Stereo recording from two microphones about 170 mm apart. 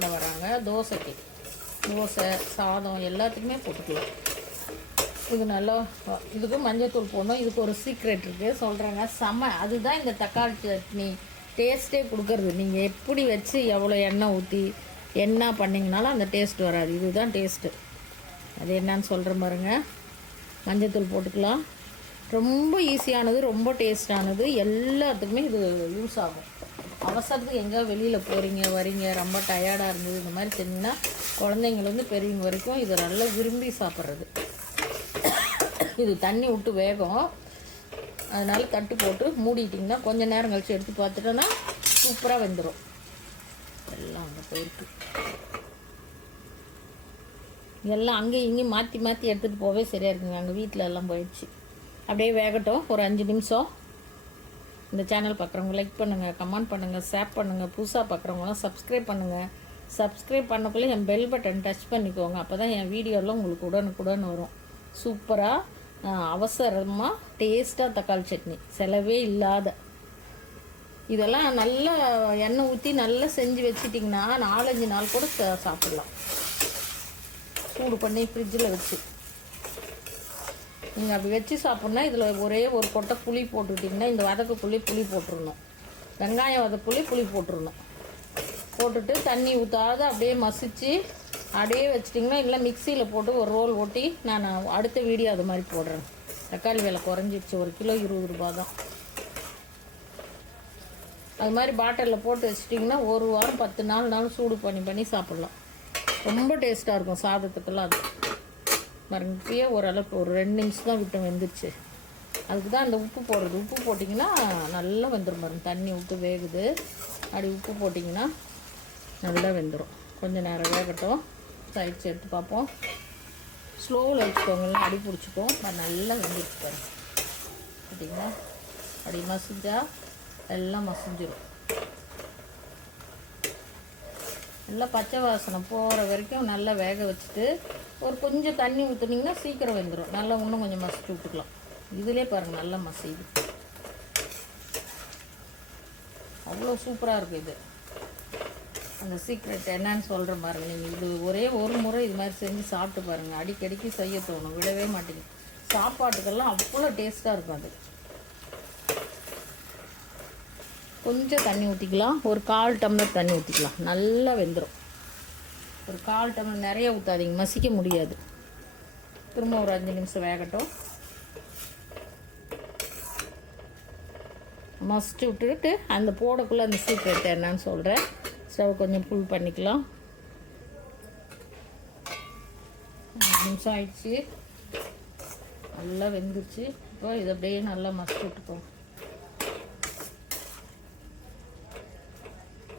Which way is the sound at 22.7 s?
60° left (ahead or behind).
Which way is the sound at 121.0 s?
55° left (ahead or behind).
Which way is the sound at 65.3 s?
35° left (ahead or behind).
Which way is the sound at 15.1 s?
45° left (ahead or behind).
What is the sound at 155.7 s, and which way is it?
Stir, 55° left (ahead or behind).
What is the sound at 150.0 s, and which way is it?
Stir, 50° left (ahead or behind).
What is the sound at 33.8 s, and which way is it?
Speech, 55° left (ahead or behind).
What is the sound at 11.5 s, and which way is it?
Speech, 55° left (ahead or behind).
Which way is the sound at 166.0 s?
40° left (ahead or behind).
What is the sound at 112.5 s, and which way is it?
Speech, 60° left (ahead or behind).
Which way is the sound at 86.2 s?
55° left (ahead or behind).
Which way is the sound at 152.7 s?
50° left (ahead or behind).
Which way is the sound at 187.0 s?
50° left (ahead or behind).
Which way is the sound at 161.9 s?
35° left (ahead or behind).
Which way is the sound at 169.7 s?
50° left (ahead or behind).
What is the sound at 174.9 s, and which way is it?
Speech, 55° left (ahead or behind).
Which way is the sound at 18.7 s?
60° left (ahead or behind).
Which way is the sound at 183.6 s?
55° left (ahead or behind).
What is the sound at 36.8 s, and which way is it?
Speech, 55° left (ahead or behind).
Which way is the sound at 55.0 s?
35° left (ahead or behind).